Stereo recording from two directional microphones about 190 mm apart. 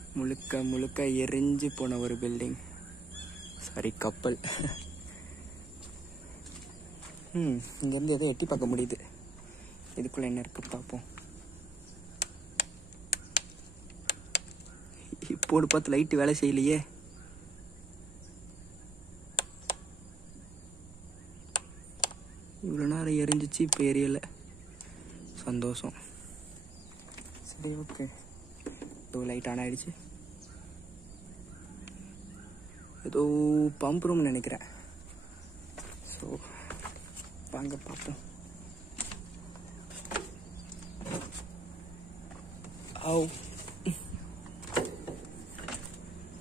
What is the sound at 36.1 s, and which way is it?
Music, 10° left (ahead or behind).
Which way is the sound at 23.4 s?
Centre (ahead or behind).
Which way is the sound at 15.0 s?
Centre (ahead or behind).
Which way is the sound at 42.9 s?
35° left (ahead or behind).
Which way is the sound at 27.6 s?
20° left (ahead or behind).